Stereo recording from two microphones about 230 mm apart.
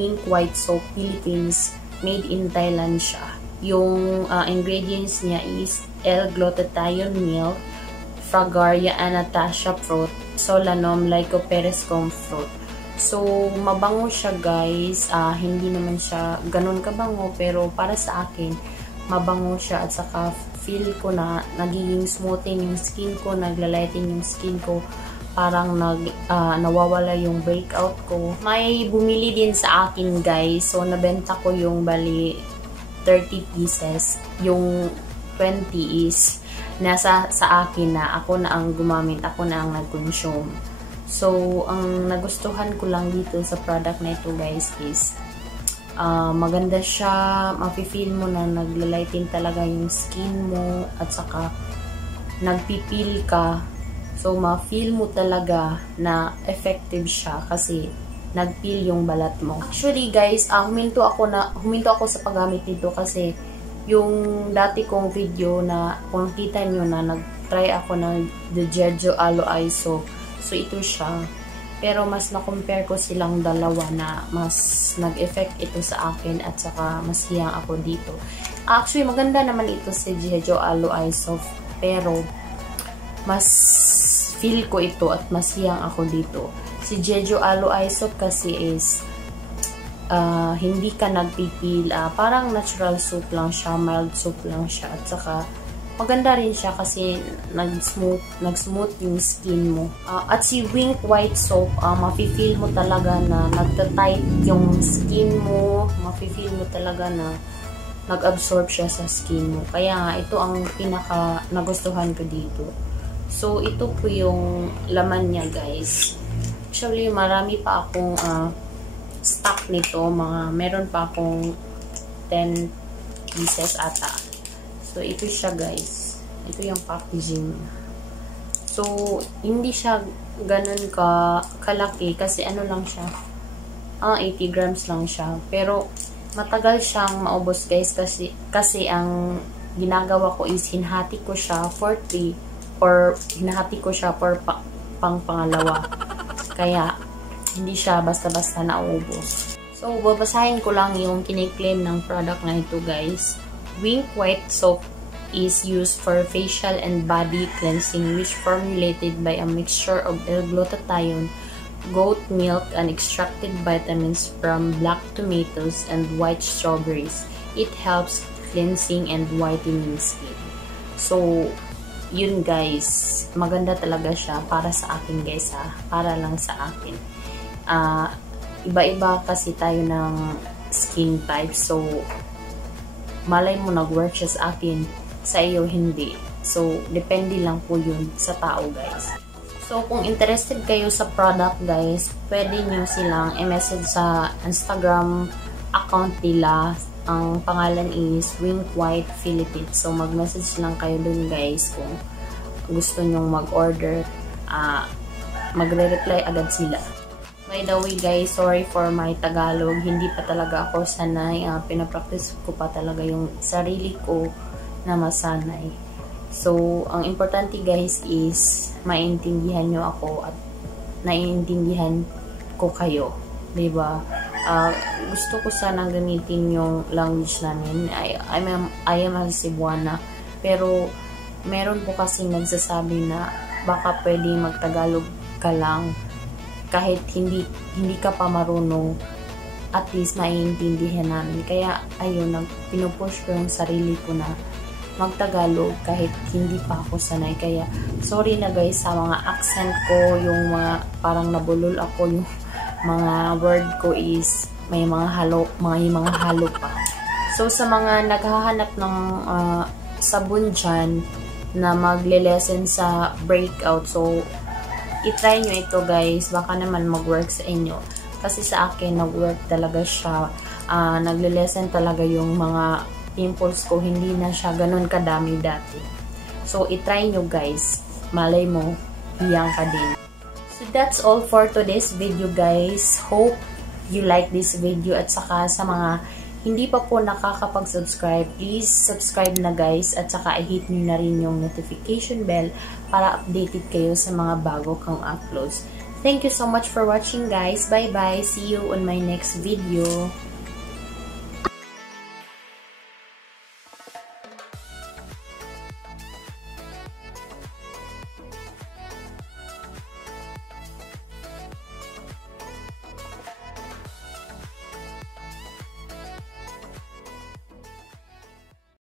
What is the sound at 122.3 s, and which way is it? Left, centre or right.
Speech, centre.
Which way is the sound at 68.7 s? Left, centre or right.
Centre.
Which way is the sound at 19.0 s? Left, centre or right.
Centre.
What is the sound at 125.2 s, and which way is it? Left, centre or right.
Speech, centre.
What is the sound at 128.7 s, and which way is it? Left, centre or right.
Speech, centre.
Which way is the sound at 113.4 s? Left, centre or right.
Centre.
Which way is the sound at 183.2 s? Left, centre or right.
Centre.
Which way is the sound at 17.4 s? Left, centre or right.
Centre.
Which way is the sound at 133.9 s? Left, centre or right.
Centre.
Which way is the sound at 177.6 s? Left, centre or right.
Centre.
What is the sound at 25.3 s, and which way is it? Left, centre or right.
A woman's voice, centre.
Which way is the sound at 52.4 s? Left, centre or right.
Centre.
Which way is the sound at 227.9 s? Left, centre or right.
Centre.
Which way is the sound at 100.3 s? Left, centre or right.
Centre.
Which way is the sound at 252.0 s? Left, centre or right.
Centre.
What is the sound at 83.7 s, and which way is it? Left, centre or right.
A woman's voice, centre.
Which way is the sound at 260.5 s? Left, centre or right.
Centre.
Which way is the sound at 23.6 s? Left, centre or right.
Centre.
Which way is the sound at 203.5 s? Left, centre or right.
Centre.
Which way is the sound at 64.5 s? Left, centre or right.
Centre.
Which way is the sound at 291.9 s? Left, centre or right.
Centre.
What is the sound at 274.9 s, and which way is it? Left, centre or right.
A woman's voice, centre.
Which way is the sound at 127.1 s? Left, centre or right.
Centre.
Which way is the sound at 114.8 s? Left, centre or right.
Centre.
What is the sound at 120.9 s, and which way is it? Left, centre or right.
Speech, centre.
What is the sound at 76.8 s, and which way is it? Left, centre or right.
A woman's voice, centre.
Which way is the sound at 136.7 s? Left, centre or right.
Centre.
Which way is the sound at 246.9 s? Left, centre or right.
Centre.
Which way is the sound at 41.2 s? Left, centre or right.
Centre.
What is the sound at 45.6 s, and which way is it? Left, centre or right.
A woman's voice, centre.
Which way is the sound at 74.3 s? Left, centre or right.
Centre.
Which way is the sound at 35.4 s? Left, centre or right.
Centre.